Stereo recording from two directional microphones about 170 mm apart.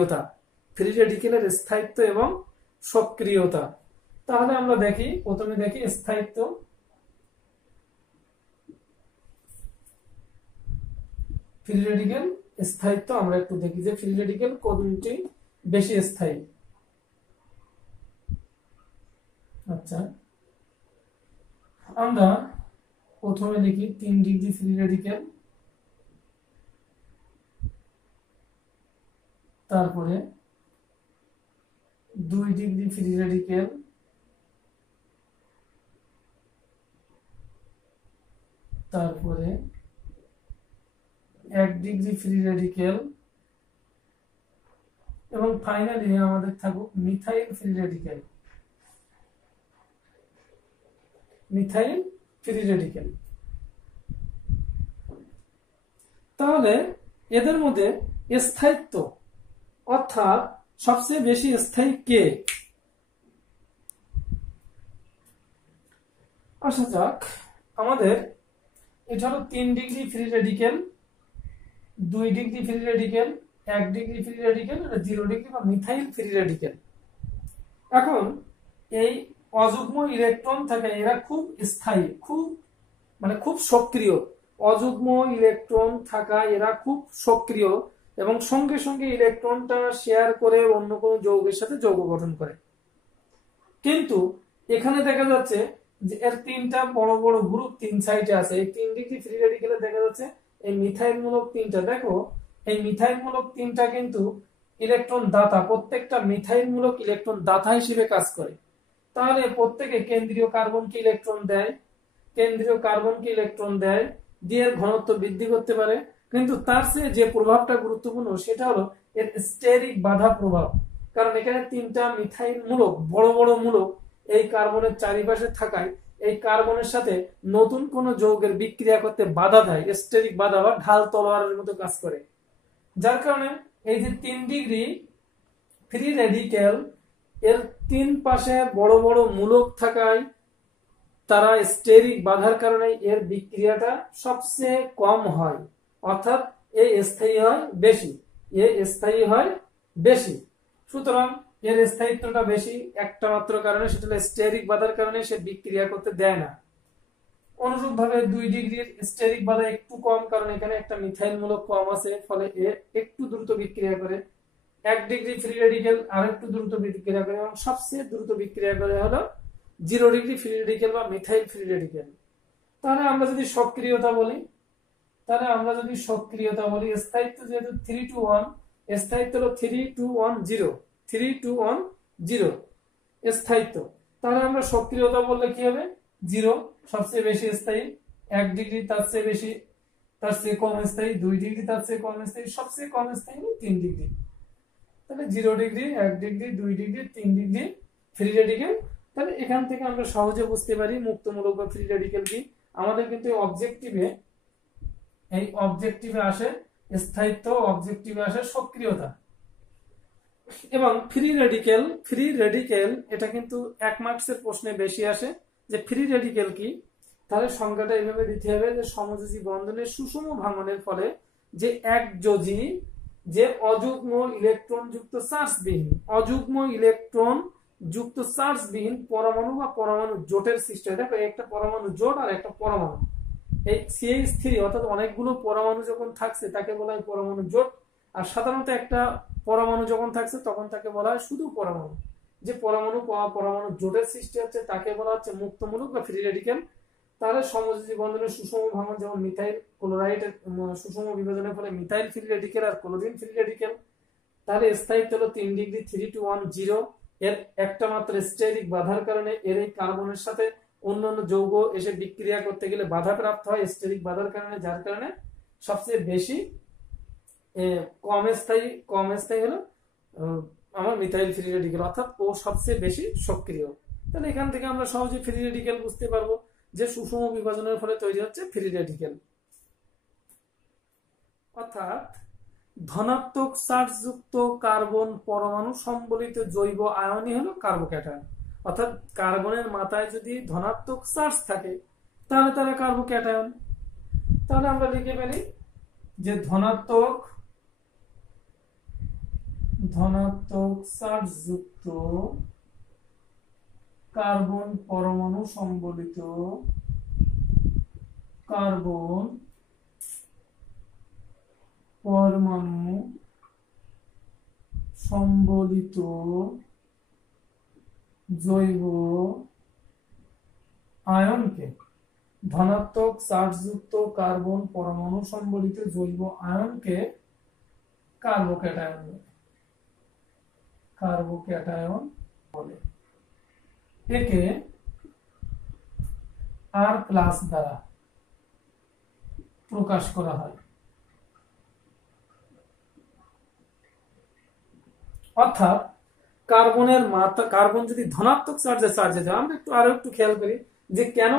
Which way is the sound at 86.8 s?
15° right (ahead or behind).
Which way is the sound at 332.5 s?
Centre (ahead or behind).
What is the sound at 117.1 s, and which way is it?
A woman's voice, 25° right (ahead or behind).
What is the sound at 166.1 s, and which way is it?
Speech, 5° right (ahead or behind).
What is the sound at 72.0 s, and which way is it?
A man's voice, 10° right (ahead or behind).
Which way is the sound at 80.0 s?
10° right (ahead or behind).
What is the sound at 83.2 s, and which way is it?
A man's voice, 10° right (ahead or behind).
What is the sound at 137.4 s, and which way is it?
A woman's voice, 20° right (ahead or behind).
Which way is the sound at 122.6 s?
20° right (ahead or behind).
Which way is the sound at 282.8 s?
15° right (ahead or behind).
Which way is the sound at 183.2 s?
25° right (ahead or behind).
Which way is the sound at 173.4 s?
25° right (ahead or behind).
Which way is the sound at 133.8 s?
10° right (ahead or behind).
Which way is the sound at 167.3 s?
20° right (ahead or behind).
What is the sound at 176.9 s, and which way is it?
A man's voice, 20° right (ahead or behind).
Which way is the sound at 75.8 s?
20° right (ahead or behind).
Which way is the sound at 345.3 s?
10° right (ahead or behind).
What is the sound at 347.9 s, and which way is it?
Speech, 10° right (ahead or behind).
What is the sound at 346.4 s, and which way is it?
Speech, 25° right (ahead or behind).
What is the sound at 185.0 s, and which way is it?
Speech, 20° right (ahead or behind).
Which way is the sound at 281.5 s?
15° right (ahead or behind).